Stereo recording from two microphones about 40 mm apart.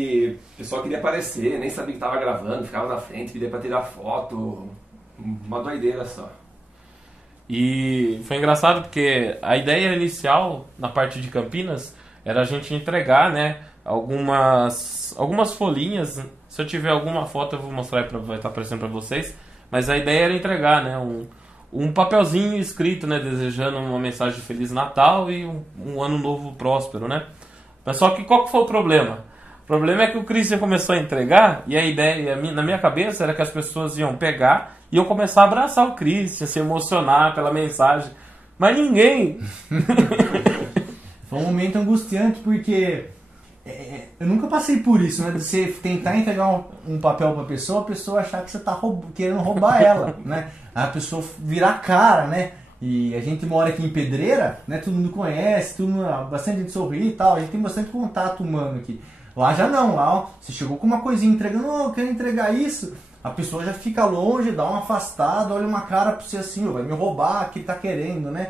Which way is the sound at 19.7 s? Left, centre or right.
Centre.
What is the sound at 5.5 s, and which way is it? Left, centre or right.
Speech, right.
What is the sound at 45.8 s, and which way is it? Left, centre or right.
Speech, right.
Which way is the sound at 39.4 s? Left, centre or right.
Right.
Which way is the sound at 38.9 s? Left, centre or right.
Right.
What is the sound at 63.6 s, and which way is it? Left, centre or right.
Speech, right.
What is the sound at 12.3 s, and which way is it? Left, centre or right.
Speech, centre.